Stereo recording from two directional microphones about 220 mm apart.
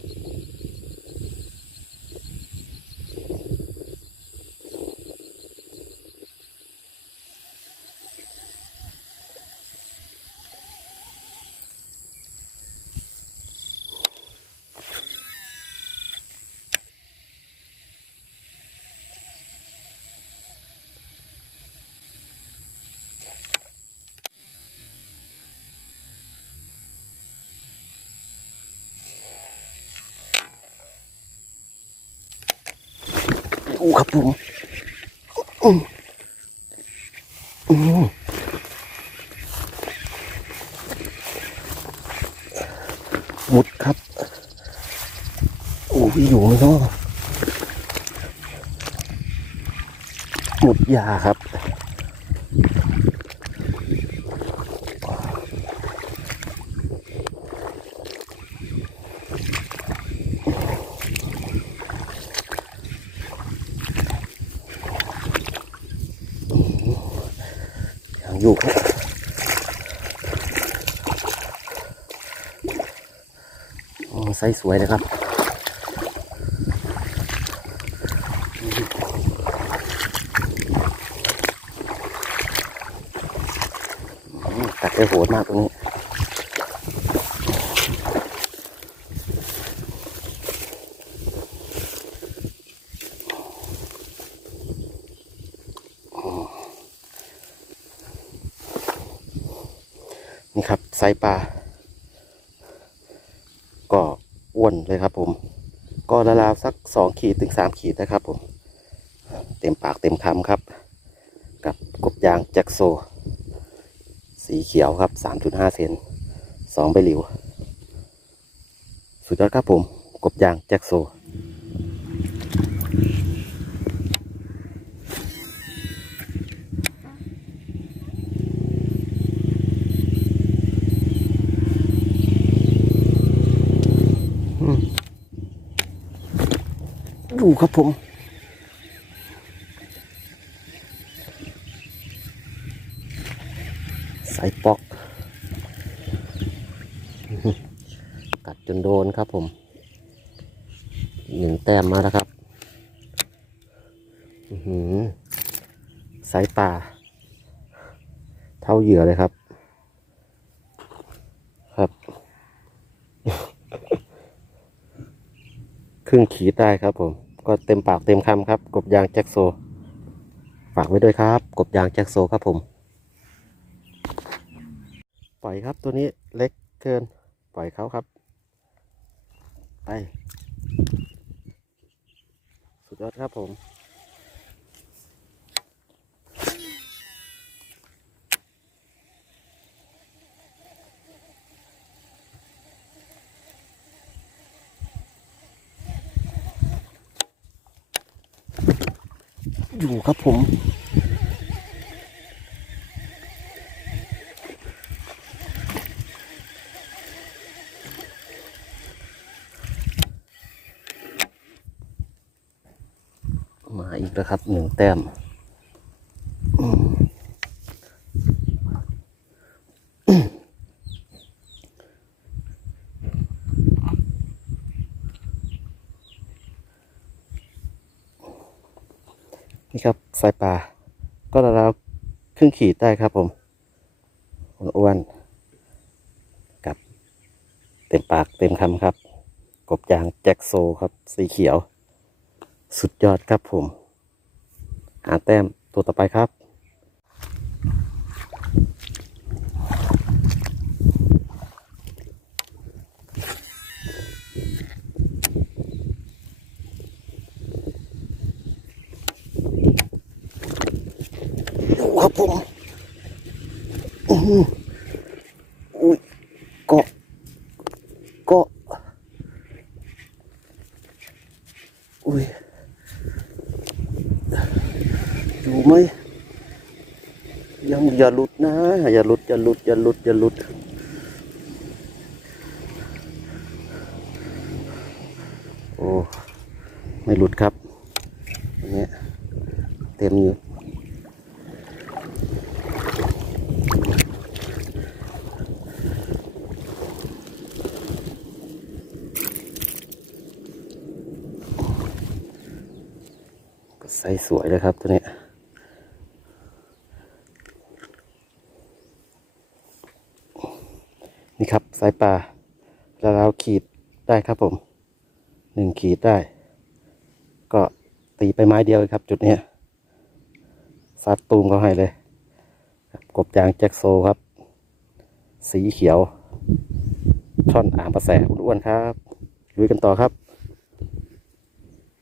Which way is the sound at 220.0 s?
15° right (ahead or behind).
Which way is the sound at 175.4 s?
10° right (ahead or behind).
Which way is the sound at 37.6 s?
10° right (ahead or behind).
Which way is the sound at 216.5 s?
10° right (ahead or behind).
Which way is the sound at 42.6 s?
5° right (ahead or behind).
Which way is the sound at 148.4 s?
20° right (ahead or behind).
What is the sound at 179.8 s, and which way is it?
Speech, 5° right (ahead or behind).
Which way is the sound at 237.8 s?
5° right (ahead or behind).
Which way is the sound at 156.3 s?
5° right (ahead or behind).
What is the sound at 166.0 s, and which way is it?
Speech, 5° right (ahead or behind).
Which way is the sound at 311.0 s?
5° right (ahead or behind).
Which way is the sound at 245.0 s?
10° right (ahead or behind).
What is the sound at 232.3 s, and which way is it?
Speech, 5° right (ahead or behind).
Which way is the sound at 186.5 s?
20° right (ahead or behind).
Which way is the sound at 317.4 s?
5° right (ahead or behind).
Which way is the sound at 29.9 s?
10° left (ahead or behind).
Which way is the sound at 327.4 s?
5° right (ahead or behind).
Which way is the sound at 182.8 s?
5° right (ahead or behind).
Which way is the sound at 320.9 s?
5° right (ahead or behind).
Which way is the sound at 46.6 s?
15° right (ahead or behind).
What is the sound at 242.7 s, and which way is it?
Speech, 10° right (ahead or behind).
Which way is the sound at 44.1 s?
15° right (ahead or behind).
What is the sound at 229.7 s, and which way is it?
Speech, 5° right (ahead or behind).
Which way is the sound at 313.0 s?
Centre (ahead or behind).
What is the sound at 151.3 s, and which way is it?
Speech, 20° right (ahead or behind).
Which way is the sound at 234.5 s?
10° right (ahead or behind).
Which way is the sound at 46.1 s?
10° right (ahead or behind).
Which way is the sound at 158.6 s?
10° right (ahead or behind).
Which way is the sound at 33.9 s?
Centre (ahead or behind).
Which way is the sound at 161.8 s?
5° right (ahead or behind).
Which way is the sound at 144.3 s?
10° right (ahead or behind).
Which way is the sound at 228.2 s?
10° right (ahead or behind).